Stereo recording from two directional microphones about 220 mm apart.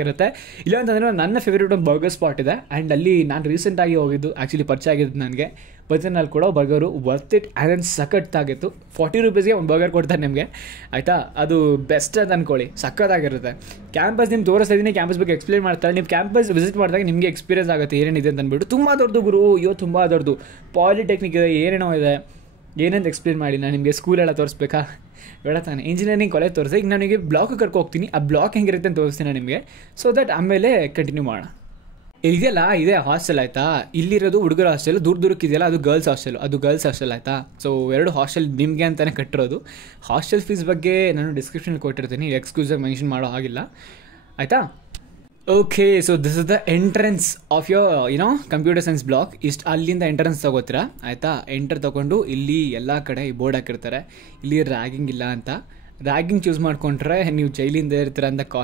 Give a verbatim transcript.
ಇರುತ್ತೆ. ಇಲ್ಲ ಅಂತಂದರೆ ನನ್ನ ಫೇವ್ರೇಟ್ ಒಂದು ಬರ್ಗರ್ ಸ್ಪಾಟ್ ಇದೆ ಆ್ಯಂಡ್ ಅಲ್ಲಿ ನಾನು ರೀಸೆಂಟಾಗಿ ಹೋಗಿದ್ದು, ಆ್ಯಕ್ಚುಲಿ ಪರಿಚಯ ಆಗಿದ್ದು ನನಗೆ. ಬಜೆಟ್ನಲ್ಲಿ ಕೂಡ burger worth it and ಸಖತ್ತಾಗಿತ್ತು. Forty ರುಪೀಸ್ಗೆ ಒಂದು ಬರ್ಗರ್ ಕೊಡ್ತಾರೆ ನಿಮಗೆ, ಆಯಿತಾ. ಅದು ಬೆಸ್ಟ್ ಅಂತ ಅಂದ್ಕೊಳ್ಳಿ, ಸಖತ್ತಾಗಿರುತ್ತೆ. ಕ್ಯಾಂಪಸ್ ನಿಮ್ಗೆ ತೋರಿಸ್ತಿದ್ದೀನಿ, ಕ್ಯಾಂಪಸ್ ಬಗ್ಗೆ ಎಕ್ಸ್ಪ್ಲೇನ್ ಮಾಡ್ತಾರೆ. ನೀವು ಕ್ಯಾಂಪಸ್ ವಿಸಿಟ್ ಮಾಡಿದಾಗ ನಿಮಗೆ ಎಕ್ಸ್ಪೀರಿಯನ್ಸ್ ಆಗುತ್ತೆ ಏನೇನಿದೆ ಅಂತ ಅಂದ್ಬಿಟ್ಟು. ತುಂಬ ದೊಡ್ಡದು ಗುರು, ಅಯ್ಯೋ ತುಂಬ ದೊಡ್ಡದು. ಪಾಲಿಟೆಕ್ನಿಕ್ ಇದೆ, ಏನೇನೋ ಇದೆ, ಏನೇನು ಎಕ್ಸ್ಪ್ಲೇನ್ ಮಾಡಿ ನಾನು ನಿಮಗೆ ಸ್ಕೂಲೆಲ್ಲ ತೋರಿಸ್ಬೇಕಾ? ಬೇಡ ತಾನೆ. ಇಂಜಿನಿಯರಿಂಗ್ ಕಾಲೇಜ್ ತೋರಿಸಿ. ಈಗ ನನಗೆ ಬ್ಲಾಕ್ ಕರ್ಕೊ ಹೋಗ್ತೀನಿ, ಆ ಬ್ಲಾಕ್ ಹೆಂಗಿರುತ್ತೆ ಅಂತ ತೋರಿಸ್ತೀನಿ ನಿಮಗೆ, ಸೊ ದಟ್ ಆಮೇಲೆ ಕಂಟಿನ್ಯೂ ಮಾಡೋಣ. ಇದೆಯಲ್ಲ, ಇದೇ ಹಾಸ್ಟೆಲ್ ಆಯಿತಾ. ಇಲ್ಲಿರೋದು ಹುಡುಗರ ಹಾಸ್ಟೆಲ್, ದೂರ ದೂರಕ್ಕೆ ಇದೆಯಲ್ಲ ಅದು ಗರ್ಲ್ಸ್ ಹಾಸ್ಟೆಲ್, ಅದು ಗರ್ಲ್ಸ್ ಹಾಸ್ಟೆಲ್ ಆಯಿತಾ. ಸೊ ಎರಡು ಹಾಸ್ಟೆಲ್ ನಿಮಗೆ ಅಂತಲೇ ಕಟ್ಟಿರೋದು. ಹಾಸ್ಟೆಲ್ ಫೀಸ್ ಬಗ್ಗೆ ನಾನು ಡಿಸ್ಕ್ರಿಪ್ಷನ್ ಕೊಟ್ಟಿರ್ತೀನಿ, ಎಕ್ಸ್ಕ್ಲೂಸಿವ್ ಮೆನ್ಷನ್ ಮಾಡೋ ಹಾಗಿಲ್ಲ ಆಯಿತಾ. Okay, so this is the entrance of your YONO computer science block. ಇಷ್ಟು ಅಲ್ಲಿಂದ ಎಂಟ್ರೆನ್ಸ್ ತೊಗೋತೀರಾ ಆಯಿತಾ. ಎಂಟರ್ ತೊಗೊಂಡು ಇಲ್ಲಿ ಎಲ್ಲ ಕಡೆ ಈ ಬೋರ್ಡ್ ಹಾಕಿರ್ತಾರೆ, ಇಲ್ಲಿ ರ್ಯಾಗಿಂಗ್ ಇಲ್ಲ ಅಂತ. ರ್ಯಾಗಿಂಗ್ ಚೂಸ್ ಮಾಡಿಕೊಂಡ್ರೆ ನೀವು ಜೈಲಿಂದ ಇರ್ತೀರ ಅಂತ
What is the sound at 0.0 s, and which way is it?
Speech, 45° right (ahead or behind).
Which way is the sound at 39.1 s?
45° right (ahead or behind).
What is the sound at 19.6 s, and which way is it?
Speech, 40° right (ahead or behind).